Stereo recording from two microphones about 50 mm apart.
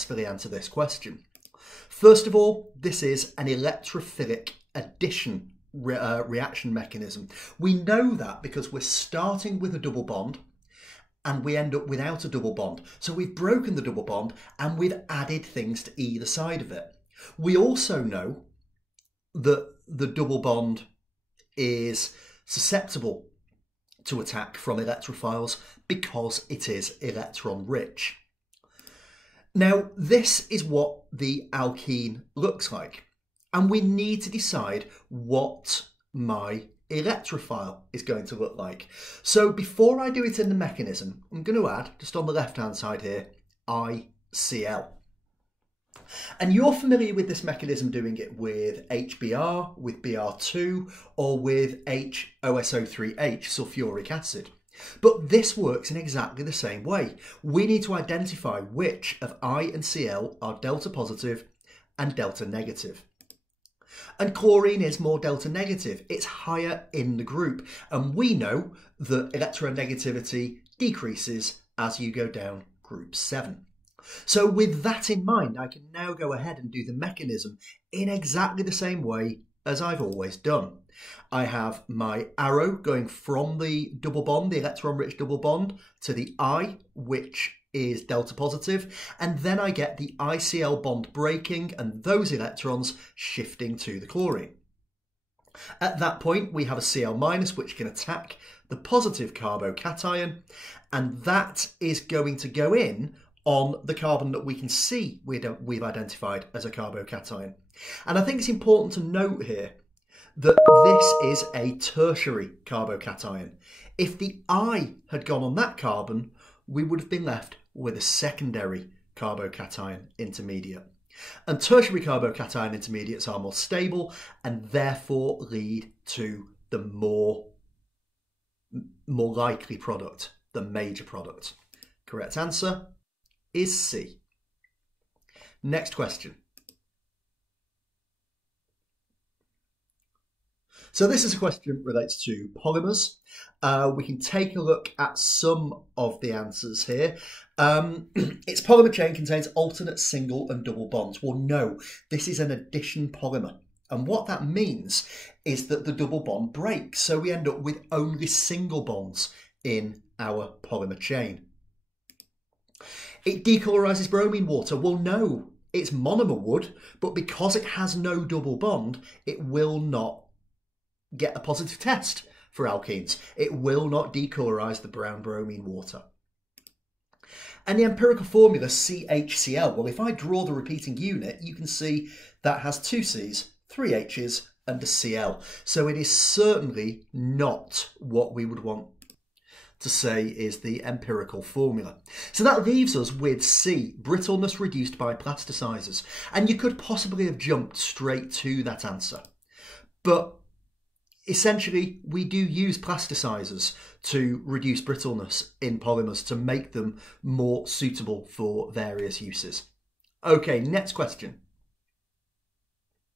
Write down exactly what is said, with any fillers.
for the answer to this question. First of all, this is an electrophilic addition re uh, reaction mechanism. We know that because we're starting with a double bond and we end up without a double bond. So we've broken the double bond and we've added things to either side of it. We also know that the double bond is susceptible to attack from electrophiles because it is electron rich. Now, this is what the alkene looks like, and we need to decide what my electrophile is going to look like. So before I do it in the mechanism, I'm going to add, just on the left hand side here, I C L. And you're familiar with this mechanism doing it with H B r, with B r two, or with H O S O three H, sulfuric acid. But this works in exactly the same way. We need to identify which of I and C L are delta positive and delta negative. And chlorine is more delta negative. It's higher in the group. And we know that electronegativity decreases as you go down group seven. So with that in mind, I can now go ahead and do the mechanism in exactly the same way as I've always done. I have my arrow going from the double bond, the electron-rich double bond, to the I, which is delta positive, and then I get the I C L bond breaking and those electrons shifting to the chlorine. At that point, we have a Cl minus, which can attack the positive carbocation, and that is going to go in on the carbon that we can see we've identified as a carbocation. And I think it's important to note here that this is a tertiary carbocation. If the I had gone on that carbon, we would have been left with a secondary carbocation intermediate. And tertiary carbocation intermediates are more stable and therefore lead to the more, more likely product, the major product. Correct answer is C. Next question. So this is a question that relates to polymers. Uh, we can take a look at some of the answers here. Um, its polymer chain contains alternate single and double bonds. Well, no, this is an addition polymer. And what that means is that the double bond breaks. So we end up with only single bonds in our polymer chain. It decolorizes bromine water. Well, no, it's monomer wood, but because it has no double bond, it will not get a positive test for alkenes. It will not decolorize the brown bromine water. And the empirical formula C H C l, well, if I draw the repeating unit, you can see that has two C's, three H's and a Cl. So it is certainly not what we would want to say is the empirical formula. So that leaves us with C, brittleness reduced by plasticizers. And you could possibly have jumped straight to that answer. But essentially, we do use plasticizers to reduce brittleness in polymers to make them more suitable for various uses. Okay, next question.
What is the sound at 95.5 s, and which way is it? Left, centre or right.
Speech, centre.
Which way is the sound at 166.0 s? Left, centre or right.
Centre.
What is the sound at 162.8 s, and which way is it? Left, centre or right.
Speech, centre.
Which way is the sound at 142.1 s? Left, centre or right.
Centre.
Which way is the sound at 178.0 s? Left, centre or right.
Centre.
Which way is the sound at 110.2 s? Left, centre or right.
Centre.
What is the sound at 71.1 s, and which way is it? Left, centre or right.
Speech, centre.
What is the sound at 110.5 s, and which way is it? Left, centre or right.
Speech, centre.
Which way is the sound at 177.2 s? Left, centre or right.
Centre.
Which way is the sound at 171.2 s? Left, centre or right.
Centre.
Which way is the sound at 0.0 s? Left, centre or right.
Centre.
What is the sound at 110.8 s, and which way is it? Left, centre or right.
Speech, centre.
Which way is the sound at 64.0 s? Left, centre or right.
Centre.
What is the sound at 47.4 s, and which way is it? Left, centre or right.
Speech, centre.